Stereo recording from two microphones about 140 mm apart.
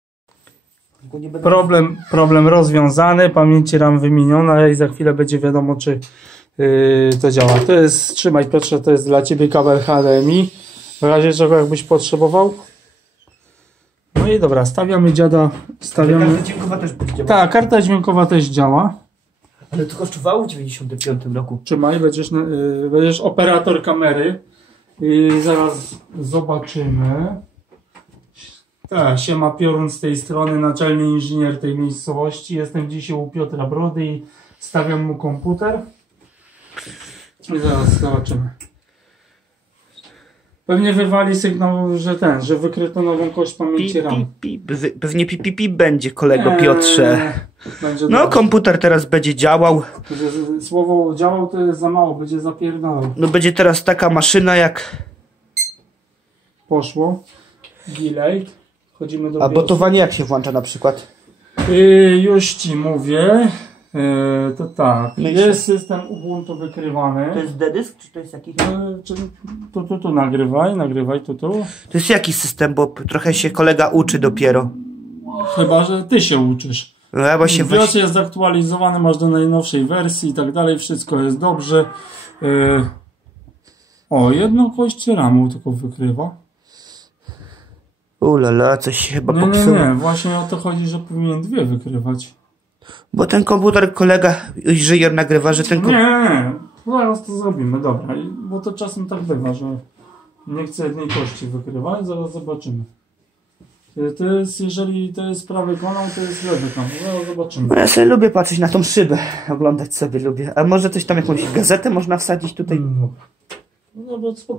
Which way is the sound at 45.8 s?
Centre (ahead or behind).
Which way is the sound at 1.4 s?
30° left (ahead or behind).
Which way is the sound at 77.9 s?
45° left (ahead or behind).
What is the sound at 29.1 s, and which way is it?
Speech, 45° right (ahead or behind).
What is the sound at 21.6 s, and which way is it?
Speech, 45° right (ahead or behind).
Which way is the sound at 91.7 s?
30° left (ahead or behind).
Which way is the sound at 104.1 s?
40° left (ahead or behind).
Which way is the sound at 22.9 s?
45° right (ahead or behind).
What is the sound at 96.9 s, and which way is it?
Speech, 25° left (ahead or behind).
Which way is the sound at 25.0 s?
35° right (ahead or behind).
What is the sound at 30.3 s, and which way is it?
A man's voice, 25° right (ahead or behind).